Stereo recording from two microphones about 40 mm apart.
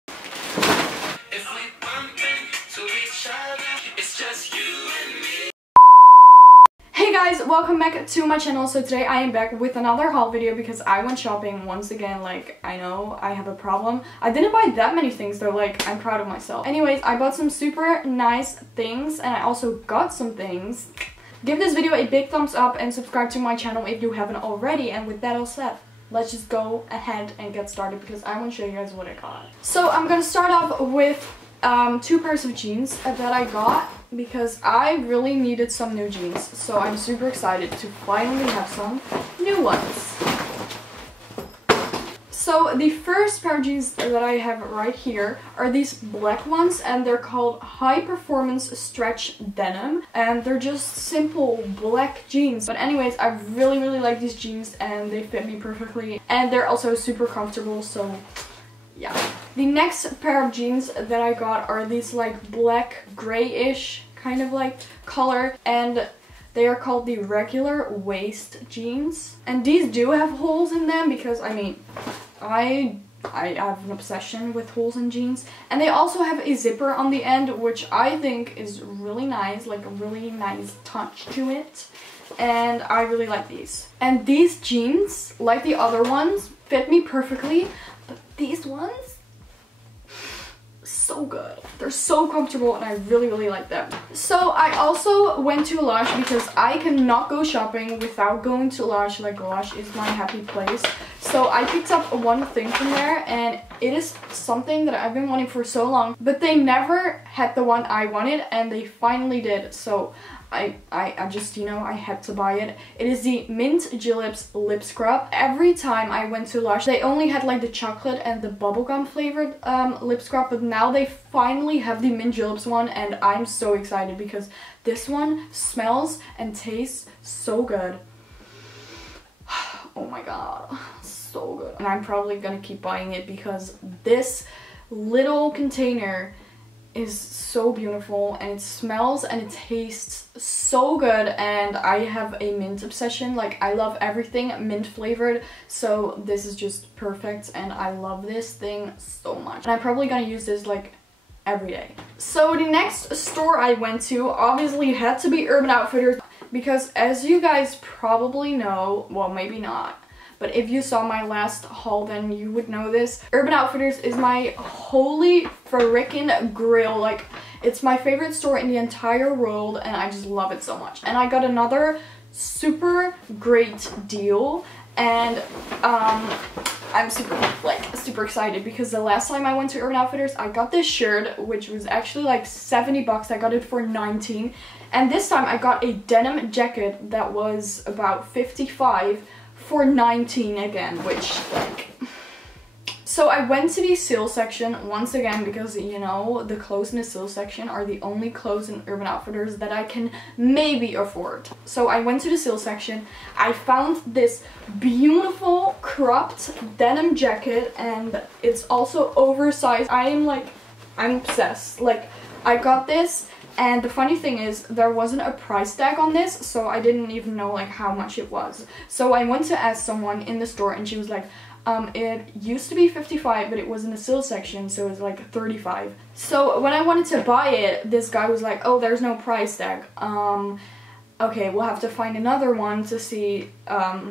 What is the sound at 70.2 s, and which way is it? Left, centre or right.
Speech, centre.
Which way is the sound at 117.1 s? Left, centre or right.
Centre.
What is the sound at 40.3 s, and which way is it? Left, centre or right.
Cupboard open or close, centre.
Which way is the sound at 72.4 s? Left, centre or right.
Centre.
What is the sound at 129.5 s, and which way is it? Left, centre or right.
Speech, centre.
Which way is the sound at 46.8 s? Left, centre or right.
Centre.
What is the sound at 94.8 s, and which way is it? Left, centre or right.
Speech, centre.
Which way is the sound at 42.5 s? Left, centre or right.
Centre.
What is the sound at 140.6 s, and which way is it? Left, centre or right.
Speech, centre.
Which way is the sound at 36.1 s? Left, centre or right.
Left.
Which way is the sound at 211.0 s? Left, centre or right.
Centre.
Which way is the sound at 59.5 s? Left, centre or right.
Centre.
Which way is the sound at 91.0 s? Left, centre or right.
Centre.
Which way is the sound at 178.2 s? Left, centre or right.
Centre.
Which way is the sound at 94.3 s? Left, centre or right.
Centre.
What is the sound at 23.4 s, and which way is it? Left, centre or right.
A woman's voice, centre.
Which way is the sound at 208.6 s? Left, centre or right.
Centre.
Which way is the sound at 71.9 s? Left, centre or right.
Centre.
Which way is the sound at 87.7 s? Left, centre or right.
Centre.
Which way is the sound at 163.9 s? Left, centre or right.
Centre.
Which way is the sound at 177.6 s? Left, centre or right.
Centre.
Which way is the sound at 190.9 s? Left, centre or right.
Centre.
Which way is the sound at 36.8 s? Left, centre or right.
Centre.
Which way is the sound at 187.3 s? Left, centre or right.
Centre.